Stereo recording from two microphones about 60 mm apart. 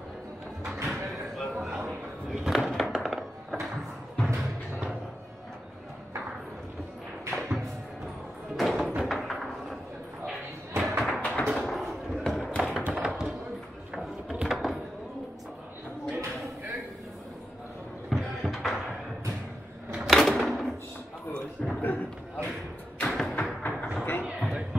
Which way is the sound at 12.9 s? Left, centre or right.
Centre.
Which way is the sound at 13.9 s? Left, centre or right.
Centre.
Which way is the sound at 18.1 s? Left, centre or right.
Centre.